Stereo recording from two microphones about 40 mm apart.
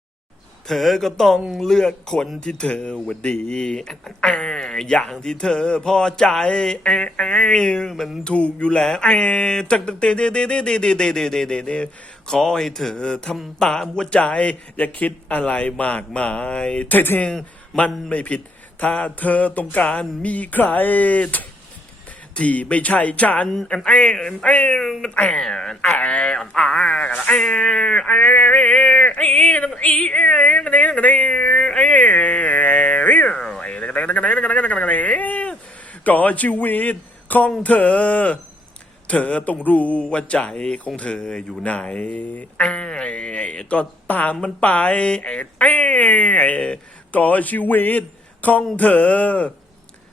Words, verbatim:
เธอก็ต้องเลือกคนที่เธอว่าดีอ่าอย่างที่เธอพอใจอ่าอ่ามันถูกอยู่แล้วอ่าตักตักเตเตเตเตเตเตเตเตเตเตขอให้เธอทำตามหัวใจอย่าคิดอะไรมากมายเท่ๆมันไม่ผิดถ้าเธอต้องการมีใครที่ไม่ใช่ฉันอันเอ้อันเอ้อันเอ้อันเอ้อันเอ้อันเอ้อันเอ้อันเอ้ก็ชีวิตของเธอเธอต้องรู้ว่าใจของเธออยู่ไหนก็ตามมันไปก็ชีวิตของเธอ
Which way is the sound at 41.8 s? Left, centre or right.
Left.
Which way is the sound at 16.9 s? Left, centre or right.
Left.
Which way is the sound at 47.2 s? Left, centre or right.
Left.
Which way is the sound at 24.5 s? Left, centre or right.
Left.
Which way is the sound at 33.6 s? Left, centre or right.
Left.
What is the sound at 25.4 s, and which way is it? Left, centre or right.
Speech, centre.